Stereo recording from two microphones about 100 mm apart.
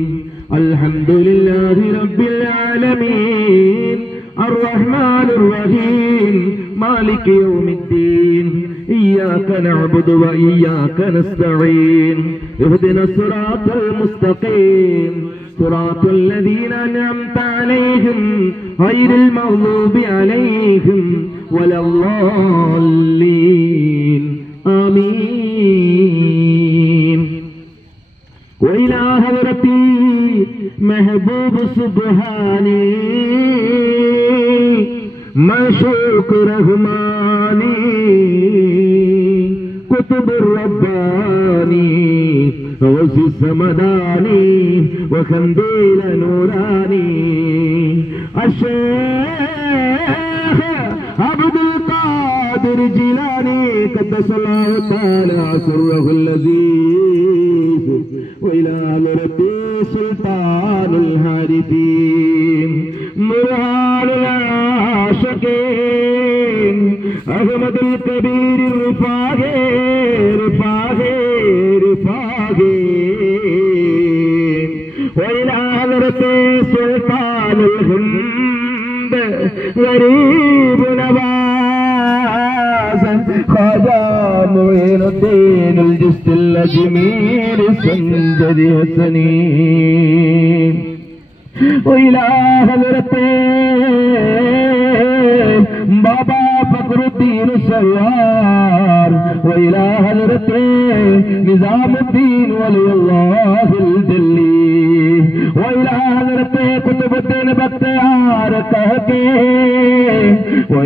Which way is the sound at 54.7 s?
40° left (ahead or behind).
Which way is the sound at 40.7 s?
30° left (ahead or behind).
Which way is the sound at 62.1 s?
35° left (ahead or behind).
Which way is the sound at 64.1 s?
25° left (ahead or behind).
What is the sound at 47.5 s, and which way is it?
Music, 45° left (ahead or behind).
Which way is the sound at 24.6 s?
40° left (ahead or behind).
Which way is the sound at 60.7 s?
80° left.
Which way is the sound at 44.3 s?
45° left (ahead or behind).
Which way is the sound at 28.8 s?
35° left (ahead or behind).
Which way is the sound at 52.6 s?
35° left (ahead or behind).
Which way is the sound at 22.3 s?
30° left (ahead or behind).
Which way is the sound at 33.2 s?
30° left (ahead or behind).